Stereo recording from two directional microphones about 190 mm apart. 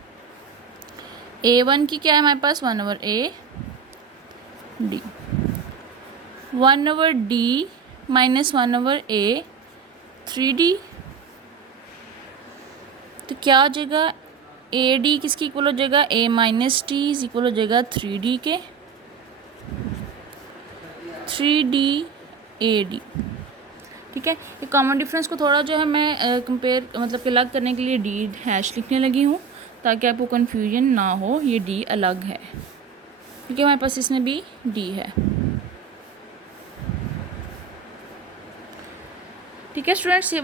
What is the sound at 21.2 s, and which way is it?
A woman's voice, 25° right (ahead or behind).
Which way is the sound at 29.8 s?
45° right (ahead or behind).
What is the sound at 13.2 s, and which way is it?
Speech, 25° right (ahead or behind).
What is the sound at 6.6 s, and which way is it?
Speech, 25° right (ahead or behind).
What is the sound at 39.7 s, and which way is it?
Speech, 10° right (ahead or behind).